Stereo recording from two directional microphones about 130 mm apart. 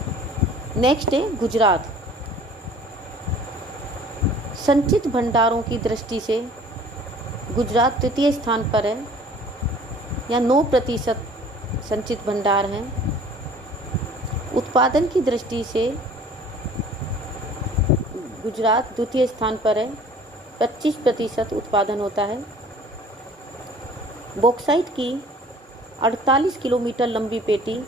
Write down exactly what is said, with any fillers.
Next है गुजरात। संचित भंडारों की दृष्टि से गुजरात तृतीय स्थान पर है, या नौ प्रतिशत संचित भंडार हैं। उत्पादन की दृष्टि से गुजरात द्वितीय स्थान पर है, पच्चीस प्रतिशत उत्पादन होता है। बॉक्साइट की अड़तालीस किलोमीटर लंबी पेटी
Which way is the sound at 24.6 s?
40° right (ahead or behind).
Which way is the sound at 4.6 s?
35° right (ahead or behind).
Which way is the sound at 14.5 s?
35° right (ahead or behind).